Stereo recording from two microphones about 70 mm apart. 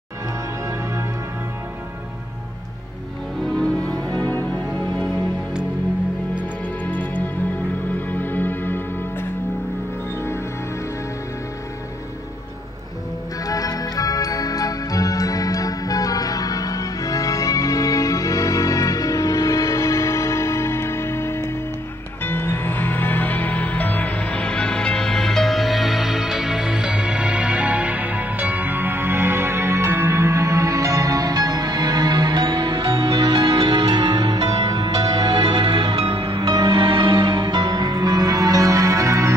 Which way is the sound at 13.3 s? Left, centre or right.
Left.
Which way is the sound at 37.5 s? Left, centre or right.
Right.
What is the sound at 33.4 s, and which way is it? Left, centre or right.
Music, right.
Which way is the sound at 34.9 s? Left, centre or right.
Right.